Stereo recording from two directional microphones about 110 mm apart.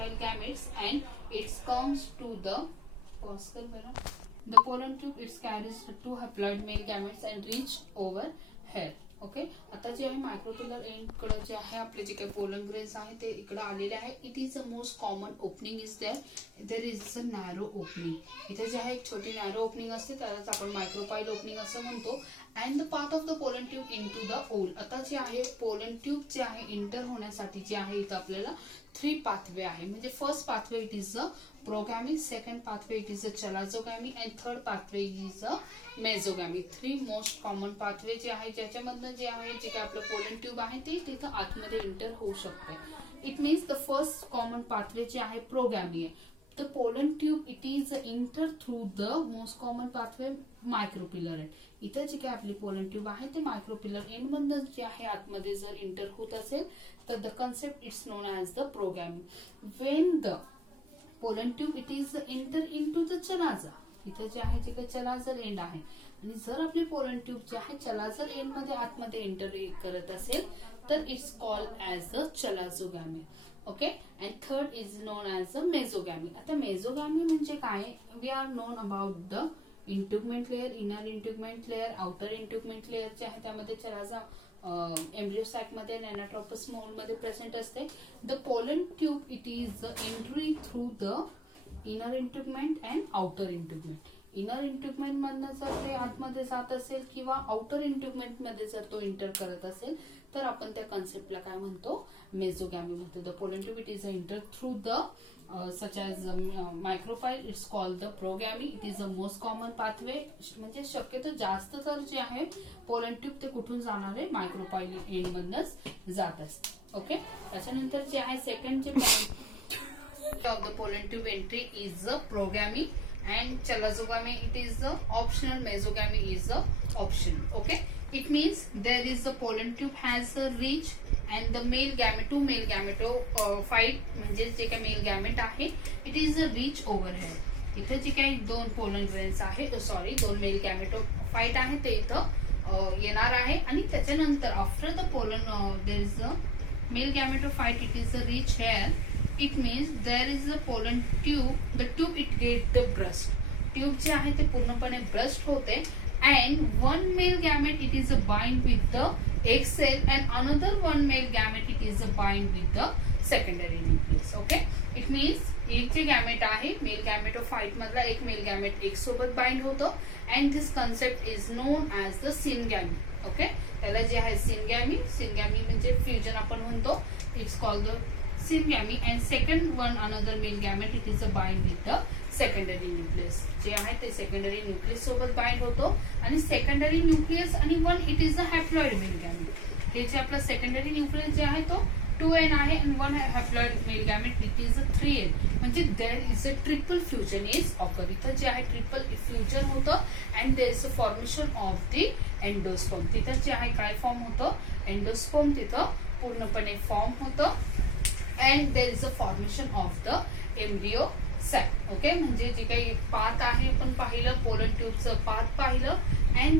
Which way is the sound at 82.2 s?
50° right (ahead or behind).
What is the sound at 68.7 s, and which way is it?
A woman's voice, 60° right (ahead or behind).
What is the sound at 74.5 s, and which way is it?
A woman's voice, 40° right (ahead or behind).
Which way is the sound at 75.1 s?
55° right (ahead or behind).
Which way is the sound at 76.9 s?
40° right (ahead or behind).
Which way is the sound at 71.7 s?
80° right.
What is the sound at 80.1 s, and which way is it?
A woman's voice, 40° right (ahead or behind).